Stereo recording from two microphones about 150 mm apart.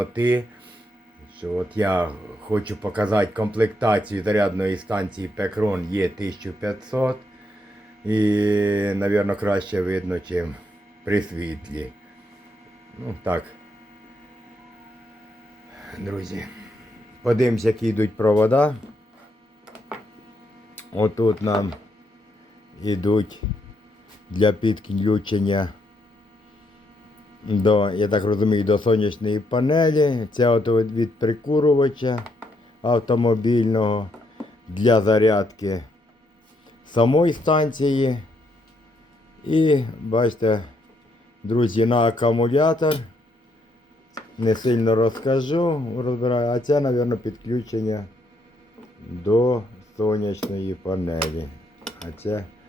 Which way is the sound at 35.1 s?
25° left (ahead or behind).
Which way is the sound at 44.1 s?
30° left (ahead or behind).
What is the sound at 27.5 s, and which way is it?
Speech, 30° left (ahead or behind).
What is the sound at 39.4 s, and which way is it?
Speech, 35° left (ahead or behind).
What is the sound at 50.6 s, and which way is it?
Speech, 20° left (ahead or behind).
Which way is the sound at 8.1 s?
30° right (ahead or behind).